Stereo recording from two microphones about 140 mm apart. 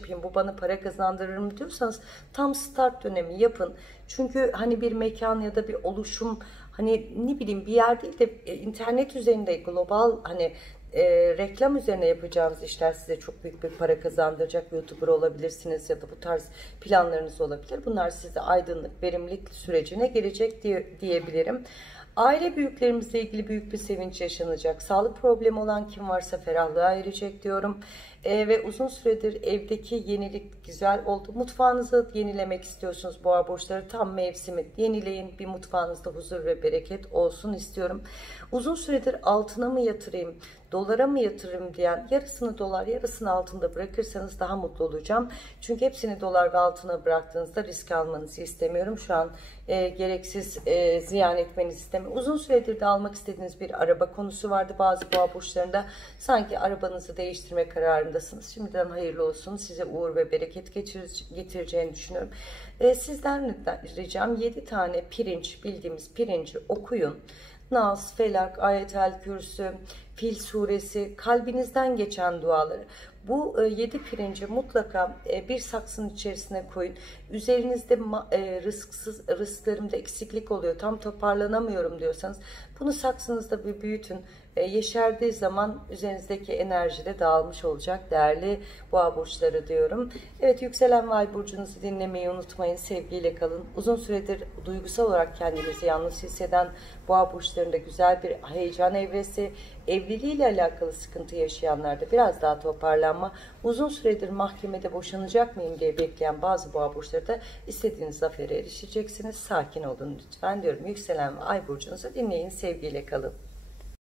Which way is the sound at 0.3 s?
Centre (ahead or behind).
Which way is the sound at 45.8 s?
5° right (ahead or behind).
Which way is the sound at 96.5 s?
5° right (ahead or behind).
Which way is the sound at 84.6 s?
Centre (ahead or behind).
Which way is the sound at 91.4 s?
10° right (ahead or behind).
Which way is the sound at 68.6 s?
Centre (ahead or behind).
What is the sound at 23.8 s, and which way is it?
Speech, 5° right (ahead or behind).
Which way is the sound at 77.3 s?
Centre (ahead or behind).